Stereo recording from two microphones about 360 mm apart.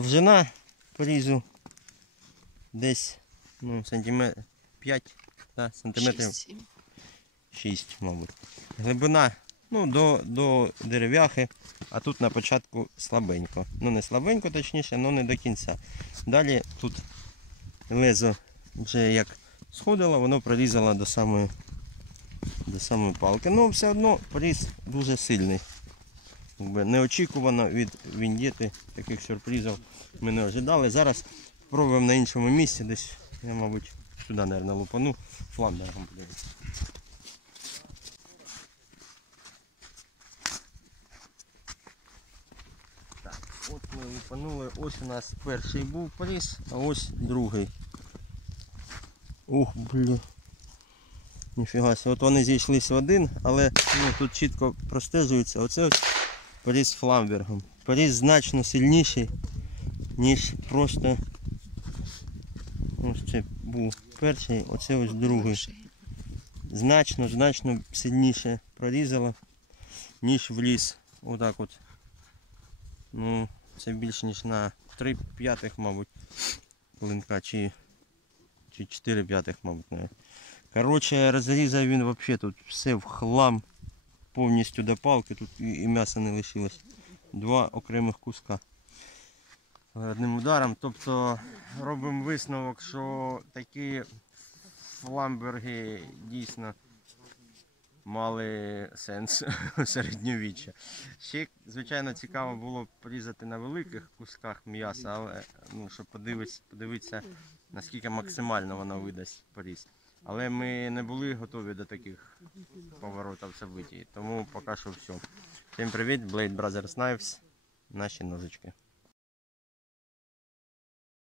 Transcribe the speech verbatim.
Довжина порізу десь ну, сантиметр п'ять, да, сантиметрів шість, мабуть. Глибина ну, до, до дерев'яхи, а тут на початку слабенько. Ну не слабенько точніше, але не до кінця. Далі тут лезо вже як сходило, воно прорізало до самої, до самої палки. Ну все одно поріз дуже сильний. Неочікувано від Вендетти таких сюрпризів ми не ожидали. Зараз пробуємо на іншому місці, десь я, мабуть, сюди, мабуть, лупану, фландером подивитися. Так, от ми лупанули, ось у нас перший був поріз, а ось другий. Ух, блін. Ніфіга себе, от вони зійшлися в один, але ну, тут чітко простежується. Оце ось поріз фламбергом. Поріз значно сильніший, ніж просто ось це був перший, оце ось другий. Значно, значно сильніше прорізало, ніж вліз. Отак от. Ну, це більше ніж на три п'ятих, мабуть, клинка, чи, чи чотири п'ятих, мабуть, навіть. Коротше, розрізав він взагалі тут все в хлам. Повністю до палки, тут і м'яса не лишилось. Два окремих куска одним ударом. Тобто робимо висновок, що такі фламберги дійсно мали сенс середньовіччя. Ще, звичайно, цікаво було порізати на великих кусках м'яса, але ну, щоб подивитися, подивитися, наскільки максимально воно видасть поріз. Але ми не були готові до таких поворотів событий, тому поки що все. Всім привіт, Blade Brothers Knives, наші ножички.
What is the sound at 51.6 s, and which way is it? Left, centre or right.
Speech, centre.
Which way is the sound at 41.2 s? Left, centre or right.
Centre.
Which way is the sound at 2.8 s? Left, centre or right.
Left.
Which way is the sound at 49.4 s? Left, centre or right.
Left.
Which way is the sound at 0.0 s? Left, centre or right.
Left.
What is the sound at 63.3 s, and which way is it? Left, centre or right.
Speech, left.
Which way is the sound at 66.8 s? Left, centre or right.
Left.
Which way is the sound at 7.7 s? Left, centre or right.
Left.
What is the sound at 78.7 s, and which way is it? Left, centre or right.
Speech, left.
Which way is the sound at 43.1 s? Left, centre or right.
Centre.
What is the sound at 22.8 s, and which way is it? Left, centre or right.
Speech, left.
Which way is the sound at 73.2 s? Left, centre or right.
Left.